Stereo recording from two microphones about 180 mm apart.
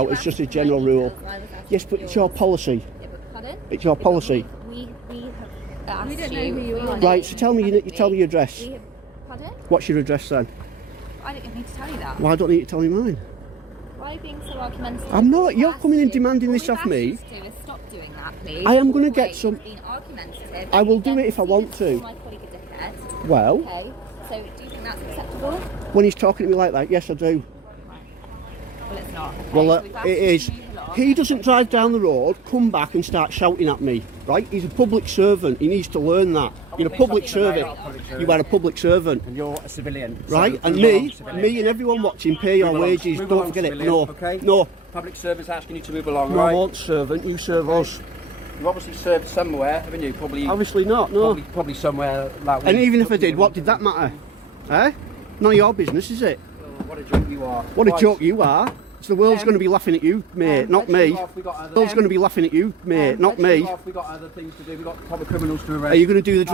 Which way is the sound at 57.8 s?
55° right (ahead or behind).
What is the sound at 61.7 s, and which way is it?
Speech, 60° right (ahead or behind).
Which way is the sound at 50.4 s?
25° right (ahead or behind).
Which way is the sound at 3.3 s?
20° right (ahead or behind).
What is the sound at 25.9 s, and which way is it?
Speech, 60° right (ahead or behind).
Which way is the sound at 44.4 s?
45° right (ahead or behind).